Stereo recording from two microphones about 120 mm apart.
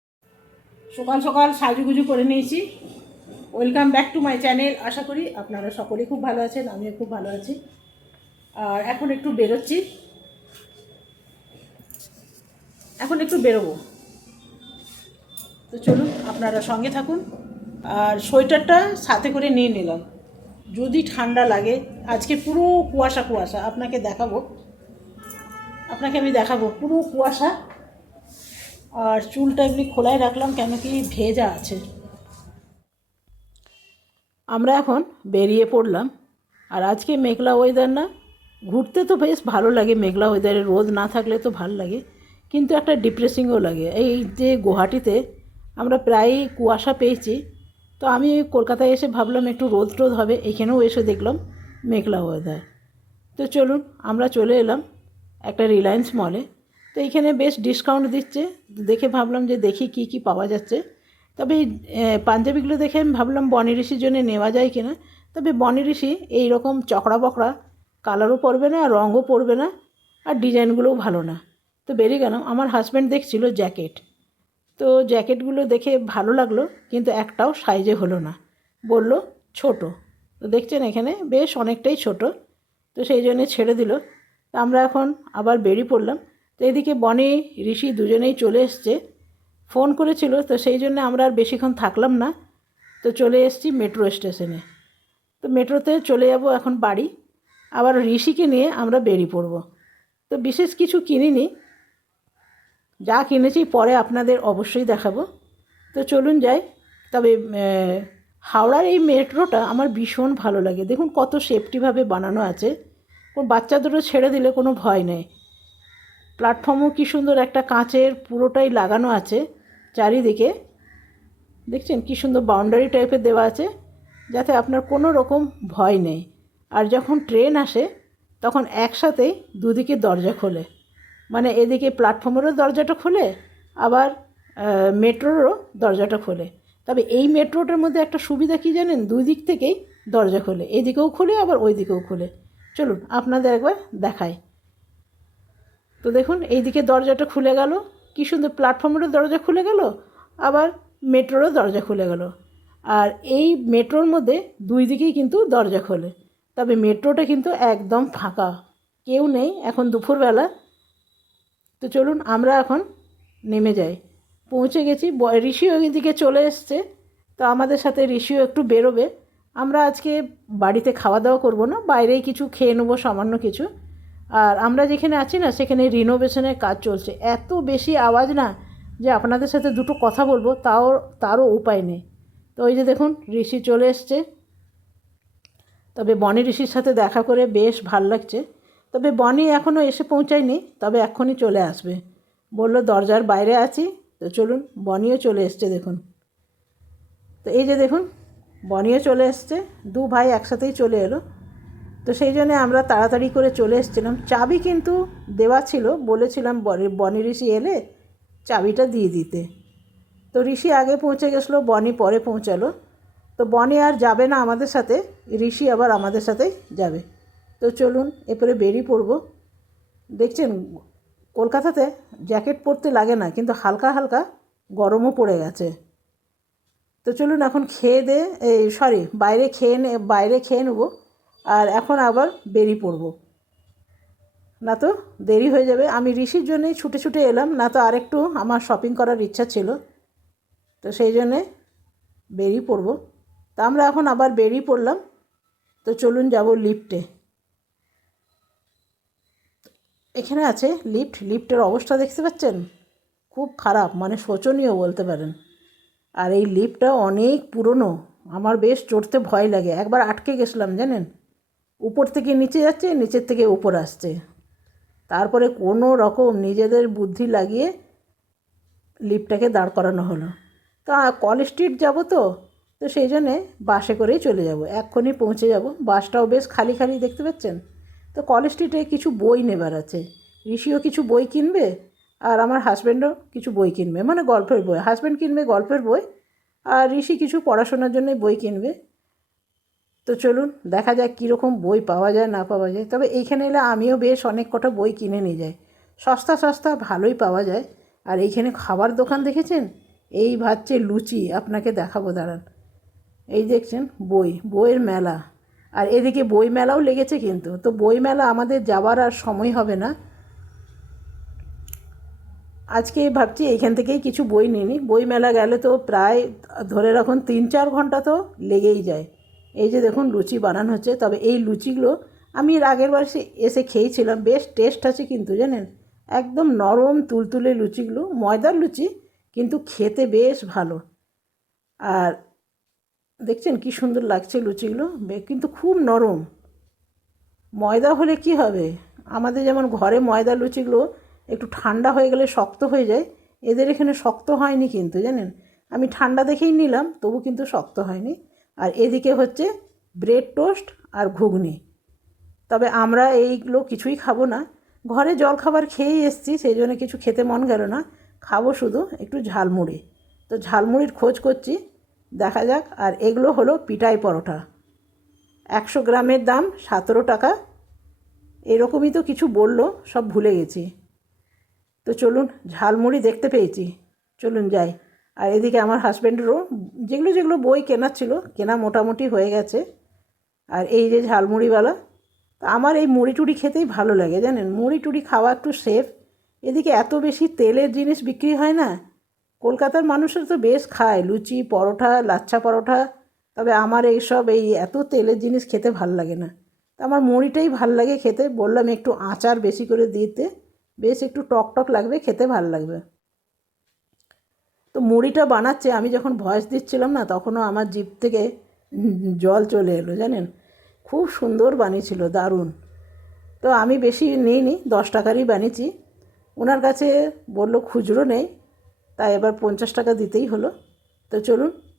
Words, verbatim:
সকাল সকাল সাজুগুজু করে নিয়েছি। Welcome back to my channel. আশা করি আপনারা সকলেই খুব ভালো আছেন, আমিও খুব ভালো আছি। আর এখন একটু বেরোচ্ছি, এখন একটু বেরোবো, তো চলুন আপনারা সঙ্গে থাকুন। আর সোয়েটারটা সাথে করে নিয়ে নিলাম, যদি ঠান্ডা লাগে। আজকে পুরো কুয়াশা কুয়াশা, আপনাকে দেখাবো, আপনাকে আমি দেখাবো পুরো কুয়াশা। আর চুলটা এমনি খোলাই রাখলাম কেন কি ভেজা আছে। আমরা এখন বেরিয়ে পড়লাম। আর আজকে মেঘলা ওয়েদার না, ঘুরতে তো বেশ ভালো লাগে মেঘলা ওয়েদারে, রোদ না থাকলে তো ভালো লাগে, কিন্তু একটা ডিপ্রেসিংও লাগে। এই যে গুয়াহাটিতে আমরা প্রায়ই কুয়াশা পেয়েছি, তো আমি কলকাতায় এসে ভাবলাম একটু রোদ টোদ হবে, এখানেও এসে দেখলাম মেঘলা ওয়েদার। তো চলুন আমরা চলে এলাম একটা রিলায়েন্স মলে। তো এইখানে বেশ ডিসকাউন্ট দিচ্ছে, দেখে ভাবলাম যে দেখি কি কি পাওয়া যাচ্ছে। তবে এই পাঞ্জাবিগুলো দেখে আমি ভাবলাম বনি ঋষির জন্য নেওয়া যায় কিনা। তবে বনি ঋষি এইরকম চকড়া বকড়া কালারও পড়বে না, রঙও পড়বে না, আর ডিজাইনগুলোও ভালো না। তো বেরিয়ে গেলাম। আমার হাজব্যান্ড দেখছিল জ্যাকেট, তো জ্যাকেটগুলো দেখে ভালো লাগলো, কিন্তু একটাও সাইজে হলো না, বলল ছোট। তো দেখছেন এখানে বেশ অনেকটাই ছোট, তো সেই জন্যে ছেড়ে দিল। তো আমরা এখন আবার বেরিয়ে পড়লাম। তো এদিকে বনি ঋষি দুজনেই চলে এসছে, ফোন করেছিল, তো সেই জন্য আমরা আর বেশিক্ষণ থাকলাম না, তো চলে এসেছি মেট্রো স্টেশনে। তো মেট্রোতে চলে যাব এখন বাড়ি। আবার ঋষিকে নিয়ে আমরা বেরিয়ে পড়ব। তো বিশেষ কিছু কিনিনি, যা কিনেছি পরে আপনাদের অবশ্যই দেখাবো। তো চলুন যাই। তবে হাওড়ার এই মেট্রোটা আমার ভীষণ ভালো লাগে। দেখুন কত সেফটিভাবে বানানো আছে, কোন বাচ্চাদেরও ছেড়ে দিলে কোনো ভয় নেই। প্ল্যাটফর্মও কী সুন্দর একটা কাঁচের পুরোটাই লাগানো আছে চারিদিকে, দেখছেন কী সুন্দর বাউন্ডারি টাইপের দেওয়া আছে, যাতে আপনার কোনো রকম ভয় নেই। আর যখন ট্রেন আসে তখন একসাথেই দুদিকে দরজা খোলে, মানে এদিকে প্ল্যাটফর্মেরও দরজাটা খোলে, আবার মেট্রোরও দরজাটা খোলে। তবে এই মেট্রোটার মধ্যে একটা সুবিধা কী জানেন, দুই দিক থেকেই দরজা খোলে, এদিকেও খোলে আবার ওই দিকেও খোলে। চলুন আপনাদের একবার দেখাই। তো দেখুন এইদিকে দরজাটা খুলে গেল, কী সুন্দর প্ল্যাটফর্মেরও দরজা খুলে গেল, আবার মেট্রোরও দরজা খুলে গেল। আর এই মেট্রোর মধ্যে দুই দিকেই কিন্তু দরজা খোলে। তবে মেট্রোটা কিন্তু একদম ফাঁকা, কেউ নেই, এখন দুপুরবেলা। তো চলুন আমরা এখন নেমে যাই। পৌঁছে গেছি, ঋষিও ওইদিকে চলে এসছে, তো আমাদের সাথে ঋষিও একটু বেরোবে। আমরা আজকে বাড়িতে খাওয়া দাওয়া করব না, বাইরেই কিছু খেয়ে নেবো সামান্য কিছু। আর আমরা যেখানে আছি না, সেখানে রিনোভেশনের কাজ চলছে, এত বেশি আওয়াজ না যে আপনাদের সাথে দুটো কথা বলবো তাও তারও উপায় নেই। তো ওই যে দেখুন ঋষি চলে এসছে। তবে বনি ঋষির সাথে দেখা করে বেশ ভাল লাগছে। তবে বনি এখনও এসে পৌঁছায়নি, তবে এখনই চলে আসবে, বলল দরজার বাইরে আছি। তো চলুন, বনিও চলে এসছে দেখুন। তো এই যে দেখুন বনিও চলে এসছে, দু ভাই একসাথেই চলে এলো। তো সেই জন্যে আমরা তাড়াতাড়ি করে চলে এসেছিলাম। চাবি কিন্তু দেওয়া ছিল, বলেছিলাম বনি ঋষি এলে চাবিটা দিয়ে দিতে। তো ঋষি আগে পৌঁছে গেছিলো, বনি পরে পৌঁছালো। তো বনি আর যাবে না আমাদের সাথে, ঋষি আবার আমাদের সাথেই যাবে। তো চলুন এরপরে বেরিয়ে পড়ব। দেখছেন কলকাতাতে জ্যাকেট পরতে লাগে না, কিন্তু হালকা হালকা গরমও পড়ে গেছে। তো চলুন এখন খেয়ে দে এই সরি বাইরে খেয়ে নে বাইরে খেয়ে নেব, আর এখন আবার বেরিয়ে পড়ব, না তো দেরি হয়ে যাবে। আমি ঋষির জন্যই ছুটে ছুটে এলাম, না তো আরেকটু আমার শপিং করার ইচ্ছা ছিল, তো সেই জন্যে বেরিয়ে পড়ব। তা আমরা এখন আবার বেরিয়ে পড়লাম। তো চলুন যাব লিফটে। এখানে আছে লিফট। লিফটের অবস্থা দেখতে পাচ্ছেন, খুব খারাপ, মানে শোচনীয় বলতে পারেন। আর এই লিফটটা অনেক পুরনো, আমার বেশ চড়তে ভয় লাগে। একবার আটকে গেছিলাম জানেন, উপর থেকে নিচে যাচ্ছে, নিচের থেকে উপর আসছে। তারপরে কোনো রকম নিজেদের বুদ্ধি লাগিয়ে লিফটটাকে দাঁড় করানো হলো। তা কলেজ স্ট্রিট যাব তো তো সেই জন্যে বাসে করেই চলে যাব, এক্ষুনি পৌঁছে যাব। বাসটাও বেশ খালি খালি দেখতে পাচ্ছেন। তো কলেজ স্ট্রিটে কিছু বই নেবার আছে, ঋষিও কিছু বই কিনবে আর আমার হাজব্যান্ডও কিছু বই কিনবে, মানে গল্পের বই। হাজব্যান্ড কিনবে গল্পের বই আর ঋষি কিছু পড়াশোনার জন্য বই কিনবে। তো চলুন দেখা যাক কীরকম বই পাওয়া যায় না পাওয়া যায়। তবে এইখানে এলে আমিও বেশ অনেক কটা বই কিনে নিয়ে যাই, সস্তা সস্তা ভালোই পাওয়া যায়। আর এইখানে খাবার দোকান দেখেছেন, এই ভাবছে লুচি, আপনাকে দেখাবো দাঁড়ান। এই দেখছেন বই, বইয়ের মেলা। আর এদিকে বই মেলাও লেগেছে কিন্তু। তো বই মেলা আমাদের যাবার আর সময় হবে না, আজকে ভাবছি এইখান থেকেই কিছু বই নিয়ে নিই। বই মেলা গেলে তো প্রায় ধরে রাখুন তিন চার ঘন্টা তো লেগেই যায়। এই যে দেখুন লুচি বানানো হচ্ছে। তবে এই লুচিগুলো আমি এর আগের বার এসে খেয়েছিলাম, বেশ টেস্ট আছে কিন্তু জানেন, একদম নরম তুলতুলে লুচিগুলো, ময়দার লুচি কিন্তু খেতে বেশ ভালো। আর দেখছেন কি সুন্দর লাগছে লুচিগুলো, কিন্তু খুব নরম। ময়দা হলে কি হবে, আমাদের যেমন ঘরে ময়দার লুচিগুলো একটু ঠান্ডা হয়ে গেলে শক্ত হয়ে যায়, এদের এখানে শক্ত হয়নি কিন্তু জানেন। আমি ঠান্ডা দেখেই নিলাম, তবু কিন্তু শক্ত হয়নি। আর এদিকে হচ্ছে ব্রেড টোস্ট আর ঘুগনি। তবে আমরা এইগুলো কিছুই খাবো না, ঘরে জলখাবার খেয়েই এসেছি, সেই জন্য কিছু খেতে মন গেল না। খাবো শুধু একটু ঝালমুড়ি। তো ঝালমুড়ির খোঁজ করছি, দেখা যাক। আর এগুলো হলো পিঠাই পরোটা, একশো গ্রামের দাম সতেরো টাকা, এরকমই তো কিছু বললো, সব ভুলে গেছি। তো চলুন, ঝালমুড়ি দেখতে পেয়েছি, চলুন যাই। আর এদিকে আমার হাজব্যান্ডেরও যেগুলো যেগুলো বই কেনার ছিল কেনা মোটামুটি হয়ে গেছে। আর এই যে ঝালমুড়িওয়ালা, তা আমার এই মুড়ি টুড়ি খেতেই ভালো লাগে জানেন, মুড়ি টুড়ি খাওয়া একটু সেফ। এদিকে এত বেশি তেলের জিনিস বিক্রি হয় না, কলকাতার মানুষের তো বেশ খায় লুচি পরোটা লাচ্ছা পরোটা, তবে আমার এইসব এই এত তেলের জিনিস খেতে ভাল লাগে না। তো আমার মুড়িটাই ভাল লাগে খেতে, বললাম একটু আচার বেশি করে দিতে, বেশ একটু টক টক লাগবে, খেতে ভাল লাগবে। তো মুড়িটা বানাচ্ছে, আমি যখন ভয়েস দিচ্ছিলাম না তখনও আমার জিভ থেকে জল চলে এলো জানেন, খুব সুন্দর বানিয়েছিল, দারুণ। তো আমি বেশি নিইনি, দশ টাকারই বানিয়েছি। ওনার কাছে বললো খুচরো নেই, তাই এবার পঞ্চাশ টাকা দিতেই হলো। তো চলুন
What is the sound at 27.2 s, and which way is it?
Speech, 20° right (ahead or behind).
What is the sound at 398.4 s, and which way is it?
A woman's voice, 20° right (ahead or behind).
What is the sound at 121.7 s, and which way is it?
Speech, 10° right (ahead or behind).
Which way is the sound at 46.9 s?
10° right (ahead or behind).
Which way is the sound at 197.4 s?
20° right (ahead or behind).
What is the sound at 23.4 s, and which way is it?
A woman's voice, centre (ahead or behind).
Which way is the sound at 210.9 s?
20° right (ahead or behind).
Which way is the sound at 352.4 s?
20° right (ahead or behind).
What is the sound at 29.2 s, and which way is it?
A woman's voice, centre (ahead or behind).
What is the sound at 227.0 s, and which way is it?
Speech, 20° right (ahead or behind).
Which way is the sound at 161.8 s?
15° right (ahead or behind).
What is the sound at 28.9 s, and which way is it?
Whip, 15° right (ahead or behind).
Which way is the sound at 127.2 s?
15° right (ahead or behind).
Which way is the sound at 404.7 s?
20° right (ahead or behind).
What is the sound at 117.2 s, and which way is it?
Speech, 15° right (ahead or behind).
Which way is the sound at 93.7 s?
15° right (ahead or behind).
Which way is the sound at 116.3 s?
15° right (ahead or behind).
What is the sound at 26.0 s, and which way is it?
A woman's voice, centre (ahead or behind).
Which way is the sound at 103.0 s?
15° right (ahead or behind).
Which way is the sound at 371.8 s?
20° right (ahead or behind).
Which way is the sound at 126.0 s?
15° right (ahead or behind).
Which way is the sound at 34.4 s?
15° right (ahead or behind).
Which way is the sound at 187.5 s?
15° right (ahead or behind).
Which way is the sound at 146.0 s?
15° right (ahead or behind).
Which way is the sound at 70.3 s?
10° right (ahead or behind).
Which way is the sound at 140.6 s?
15° right (ahead or behind).